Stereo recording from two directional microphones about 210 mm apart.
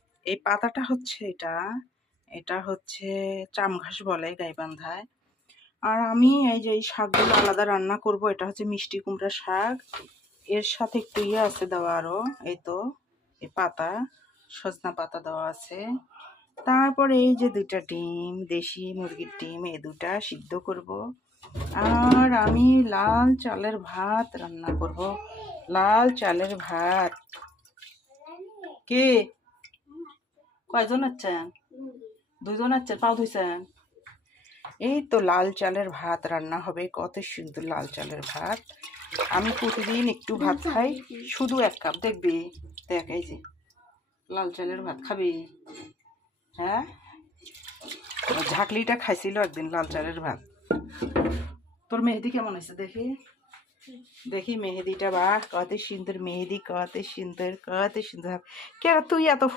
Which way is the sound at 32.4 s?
20° left (ahead or behind).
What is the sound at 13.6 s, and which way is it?
Speech, 5° left (ahead or behind).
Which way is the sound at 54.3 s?
20° left (ahead or behind).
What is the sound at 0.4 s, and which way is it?
Speech, centre (ahead or behind).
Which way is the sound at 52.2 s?
35° left (ahead or behind).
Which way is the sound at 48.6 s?
5° left (ahead or behind).